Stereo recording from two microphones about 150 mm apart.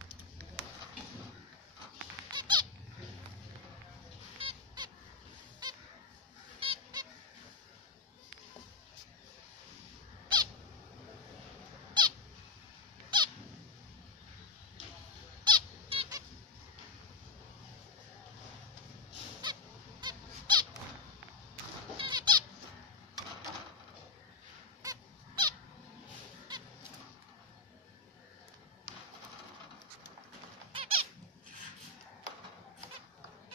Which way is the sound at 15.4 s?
35° right (ahead or behind).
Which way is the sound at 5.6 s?
30° right (ahead or behind).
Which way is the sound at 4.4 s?
35° right (ahead or behind).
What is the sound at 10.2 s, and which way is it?
Bird, 30° right (ahead or behind).